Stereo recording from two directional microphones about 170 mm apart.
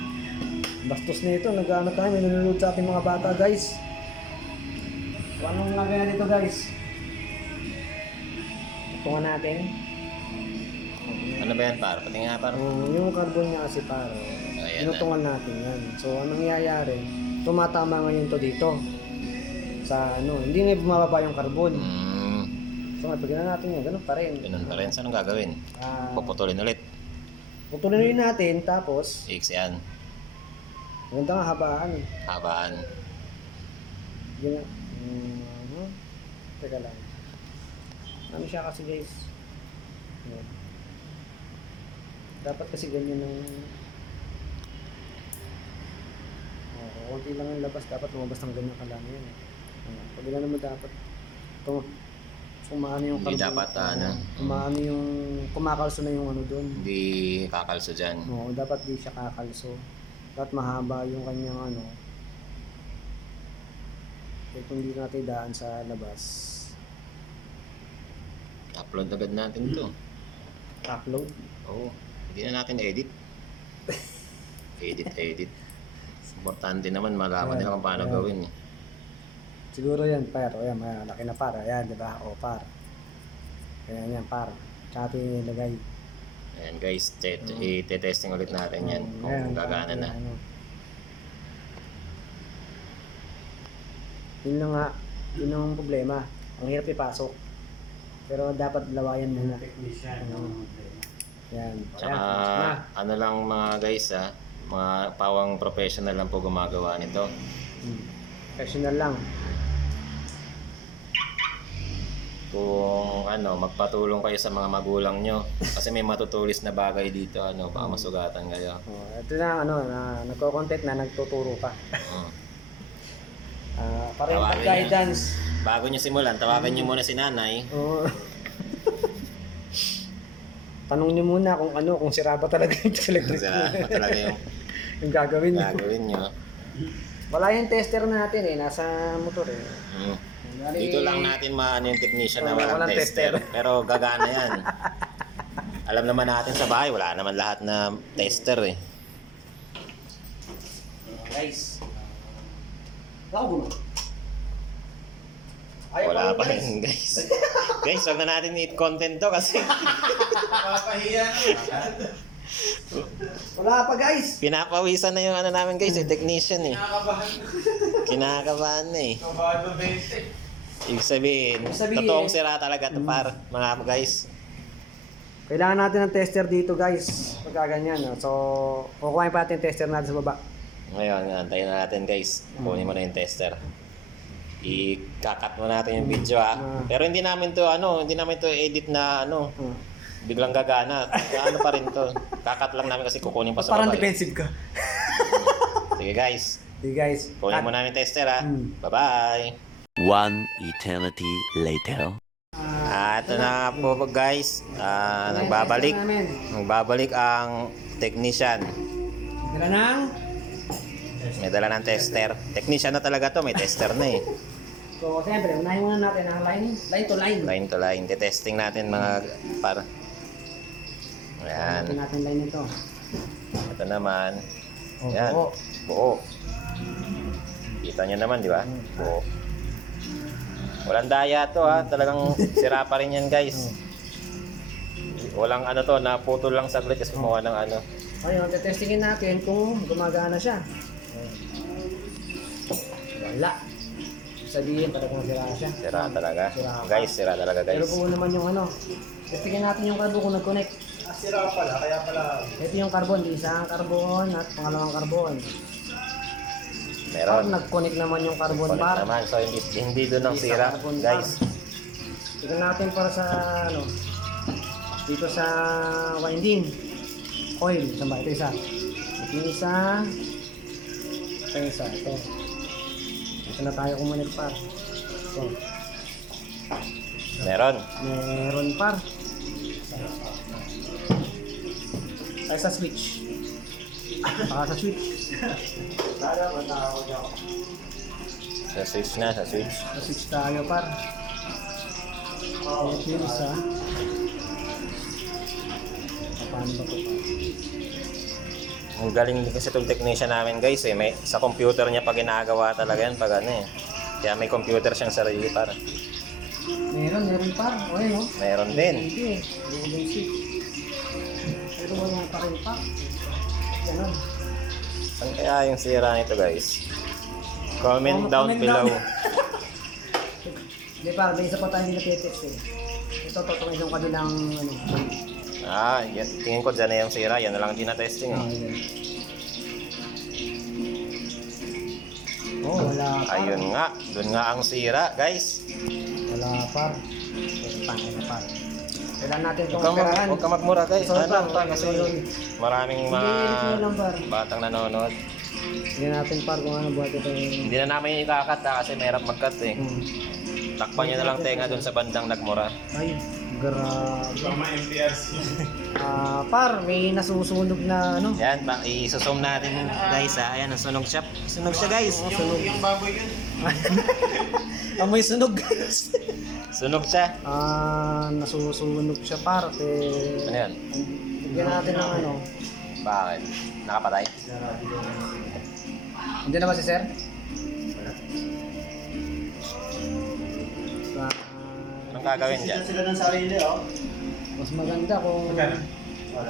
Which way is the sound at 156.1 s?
15° right (ahead or behind).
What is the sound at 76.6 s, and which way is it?
Speech, 60° right (ahead or behind).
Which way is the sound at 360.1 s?
10° right (ahead or behind).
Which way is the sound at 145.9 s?
25° right (ahead or behind).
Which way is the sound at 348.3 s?
5° right (ahead or behind).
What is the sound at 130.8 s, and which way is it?
A man's voice, 40° left (ahead or behind).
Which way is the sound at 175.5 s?
15° left (ahead or behind).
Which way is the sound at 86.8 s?
60° right (ahead or behind).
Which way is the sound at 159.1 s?
10° right (ahead or behind).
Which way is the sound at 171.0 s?
15° right (ahead or behind).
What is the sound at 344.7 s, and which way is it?
A man's voice, 15° right (ahead or behind).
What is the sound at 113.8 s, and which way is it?
Speech, 50° right (ahead or behind).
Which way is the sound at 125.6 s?
45° right (ahead or behind).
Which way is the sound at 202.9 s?
5° left (ahead or behind).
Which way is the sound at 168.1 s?
15° right (ahead or behind).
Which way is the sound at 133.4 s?
30° right (ahead or behind).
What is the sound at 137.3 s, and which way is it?
A woman's voice, 10° left (ahead or behind).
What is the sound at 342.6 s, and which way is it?
Speech, 5° right (ahead or behind).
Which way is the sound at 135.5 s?
30° right (ahead or behind).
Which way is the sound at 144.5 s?
5° left (ahead or behind).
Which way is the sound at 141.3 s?
30° right (ahead or behind).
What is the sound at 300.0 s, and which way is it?
Speech, centre (ahead or behind).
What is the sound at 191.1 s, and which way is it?
A man's voice, 10° left (ahead or behind).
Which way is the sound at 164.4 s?
10° right (ahead or behind).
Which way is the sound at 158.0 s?
10° right (ahead or behind).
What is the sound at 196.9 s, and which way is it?
A man's voice, 5° left (ahead or behind).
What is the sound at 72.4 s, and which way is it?
Speech, 60° right (ahead or behind).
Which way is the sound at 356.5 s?
15° left (ahead or behind).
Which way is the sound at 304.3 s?
Centre (ahead or behind).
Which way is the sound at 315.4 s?
5° right (ahead or behind).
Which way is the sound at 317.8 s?
5° right (ahead or behind).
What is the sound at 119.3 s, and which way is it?
Speech, 20° left (ahead or behind).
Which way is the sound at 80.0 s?
30° left (ahead or behind).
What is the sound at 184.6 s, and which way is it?
Speech, 20° right (ahead or behind).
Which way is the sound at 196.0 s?
10° right (ahead or behind).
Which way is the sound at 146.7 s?
10° right (ahead or behind).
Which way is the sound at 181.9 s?
20° right (ahead or behind).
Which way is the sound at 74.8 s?
65° right (ahead or behind).